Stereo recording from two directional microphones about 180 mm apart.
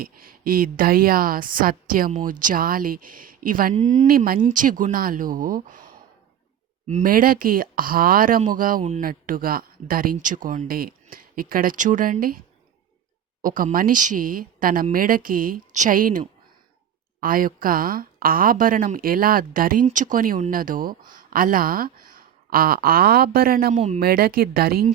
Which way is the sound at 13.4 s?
50° right (ahead or behind).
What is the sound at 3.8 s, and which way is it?
Speech, 40° right (ahead or behind).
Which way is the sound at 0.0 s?
55° right (ahead or behind).